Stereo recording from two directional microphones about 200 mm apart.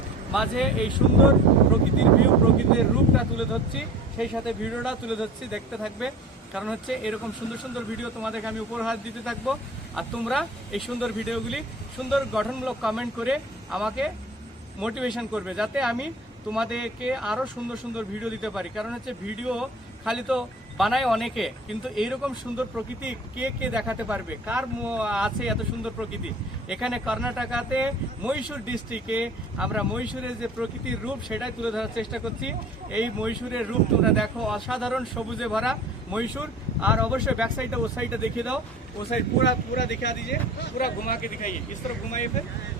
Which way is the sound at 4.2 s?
5° right (ahead or behind).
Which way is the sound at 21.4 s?
Centre (ahead or behind).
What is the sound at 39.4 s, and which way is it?
Speech, 60° left (ahead or behind).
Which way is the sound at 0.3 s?
Centre (ahead or behind).